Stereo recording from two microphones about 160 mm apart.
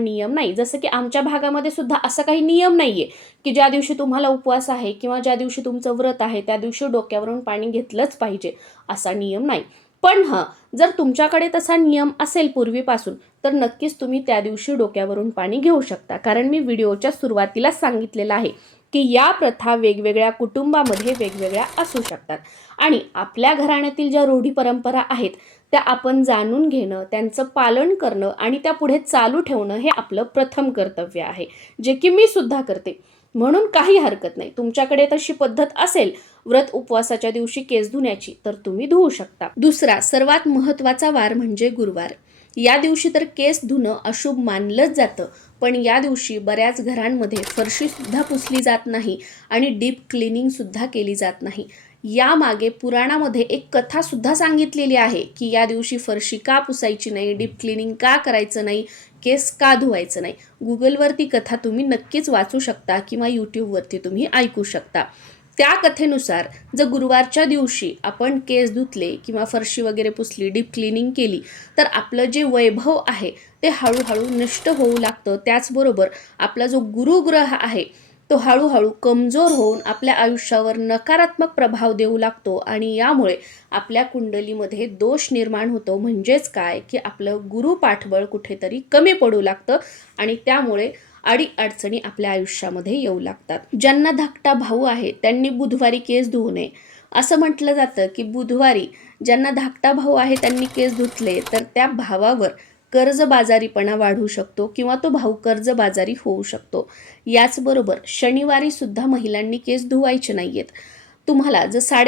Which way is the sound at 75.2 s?
55° left (ahead or behind).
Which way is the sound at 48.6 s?
60° left (ahead or behind).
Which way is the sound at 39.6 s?
55° left (ahead or behind).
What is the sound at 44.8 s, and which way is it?
A woman's voice, 55° left (ahead or behind).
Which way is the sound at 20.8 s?
Centre (ahead or behind).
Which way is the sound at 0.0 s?
35° left (ahead or behind).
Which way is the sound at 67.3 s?
55° left (ahead or behind).